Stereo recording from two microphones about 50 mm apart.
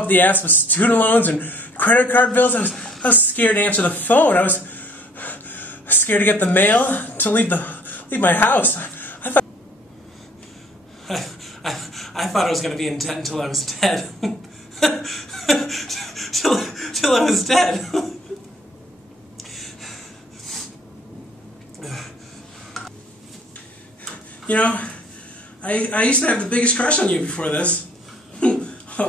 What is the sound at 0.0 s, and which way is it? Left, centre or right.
Speech, left.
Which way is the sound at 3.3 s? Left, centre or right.
Left.